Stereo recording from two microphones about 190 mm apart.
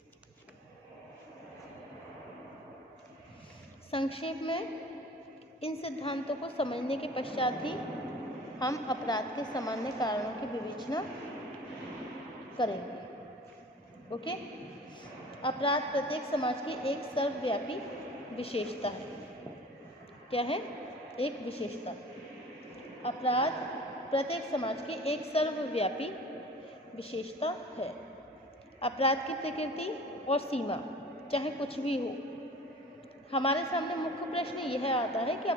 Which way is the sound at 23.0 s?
30° left (ahead or behind).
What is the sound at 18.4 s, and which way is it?
A woman's voice, 30° left (ahead or behind).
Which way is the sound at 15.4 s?
30° left (ahead or behind).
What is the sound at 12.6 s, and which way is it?
A woman's voice, 25° left (ahead or behind).